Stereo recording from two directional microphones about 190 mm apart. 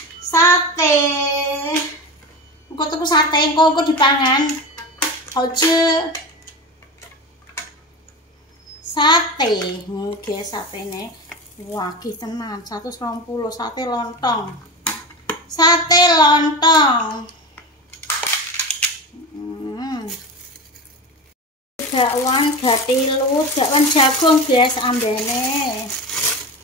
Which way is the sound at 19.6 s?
20° left (ahead or behind).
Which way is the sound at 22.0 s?
25° left (ahead or behind).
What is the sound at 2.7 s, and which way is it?
A woman's voice, 25° left (ahead or behind).